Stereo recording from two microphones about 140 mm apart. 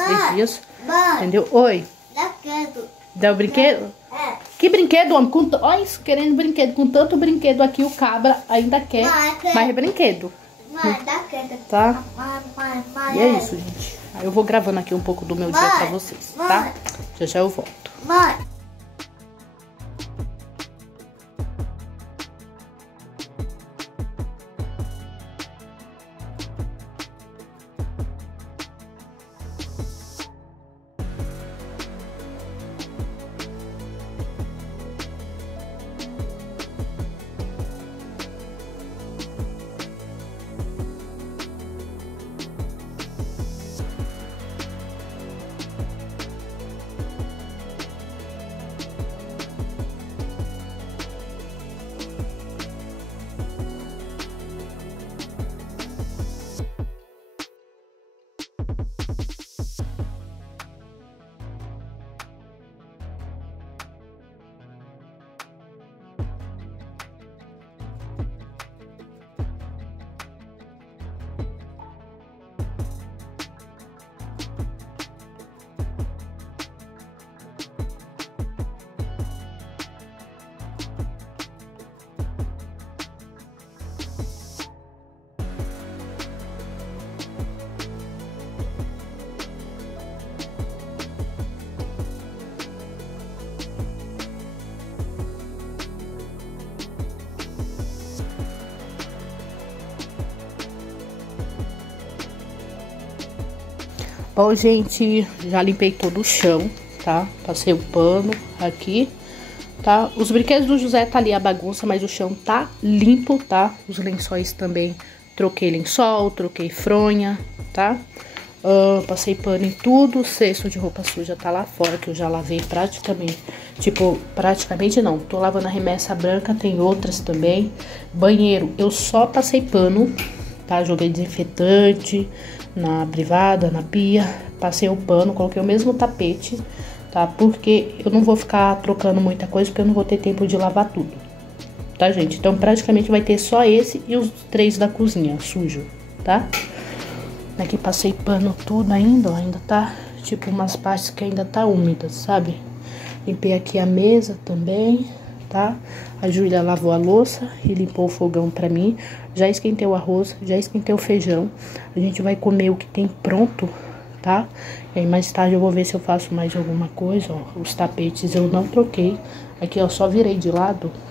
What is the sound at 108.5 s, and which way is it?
A woman's voice, centre (ahead or behind).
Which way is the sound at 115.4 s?
10° right (ahead or behind).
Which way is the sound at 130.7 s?
5° right (ahead or behind).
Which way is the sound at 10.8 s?
30° right (ahead or behind).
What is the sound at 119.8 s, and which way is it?
Speech, 20° right (ahead or behind).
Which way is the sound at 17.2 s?
Centre (ahead or behind).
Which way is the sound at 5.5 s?
45° left (ahead or behind).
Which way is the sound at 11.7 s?
15° right (ahead or behind).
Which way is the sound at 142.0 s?
Centre (ahead or behind).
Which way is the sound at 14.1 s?
5° right (ahead or behind).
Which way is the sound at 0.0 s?
10° right (ahead or behind).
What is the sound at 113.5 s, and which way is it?
Speech, 20° right (ahead or behind).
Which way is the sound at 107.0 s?
5° right (ahead or behind).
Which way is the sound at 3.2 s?
10° right (ahead or behind).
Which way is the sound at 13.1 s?
20° right (ahead or behind).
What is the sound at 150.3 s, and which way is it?
A woman's voice, 5° right (ahead or behind).